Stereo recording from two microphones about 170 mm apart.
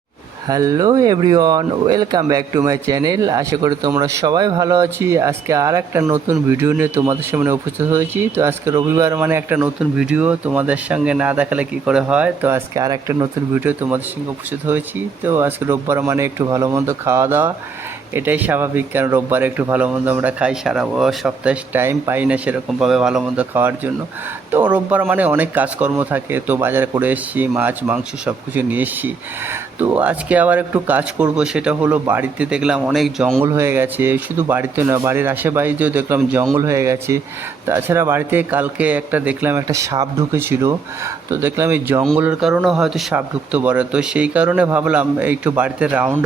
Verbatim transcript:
Hello everyone, welcome back to my channel. আশা করি তোমরা সবাই ভালো আছি। আজকে আর একটা নতুন ভিডিও নিয়ে তোমাদের সামনে উপস্থিত হয়েছি। তো আজকে রবিবার মানে একটা নতুন ভিডিও তোমাদের সঙ্গে না দেখালে কি করে হয়। তো আজকে আর একটা নতুন ভিডিও তোমাদের সঙ্গে উপস্থিত হয়েছি। তো আজকে রোববার মানে একটু ভালো মন্দ খাওয়া দাওয়া, এটাই স্বাভাবিক, কারণ রোববারে একটু ভালো মন্দ আমরা খাই। সারা সপ্তাহে টাইম পাই না সেরকমভাবে ভালো মন্দ খাওয়ার জন্য। তো রোববার মানে অনেক কাজকর্ম থাকে। তো বাজারে করে এসেছি, মাছ মাংস সব কিছু নিয়ে এসেছি। তো আজকে আবার একটু কাজ করব, সেটা হলো বাড়িতে দেখলাম অনেক জঙ্গল হয়ে গেছে। শুধু বাড়িতে নয়, বাড়ির আশেপাশেও দেখলাম জঙ্গল হয়ে গেছে। তাছাড়া বাড়িতে কালকে একটা দেখলাম একটা সাপ ঢুকেছিল। তো দেখলাম এই জঙ্গলের কারণেও হয়তো সাপ ঢুকতে পারে। তো সেই কারণে ভাবলাম একটু বাড়িতে রাউন্ড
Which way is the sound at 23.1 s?
10° right (ahead or behind).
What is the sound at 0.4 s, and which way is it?
Speech, 20° right (ahead or behind).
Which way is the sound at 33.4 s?
15° right (ahead or behind).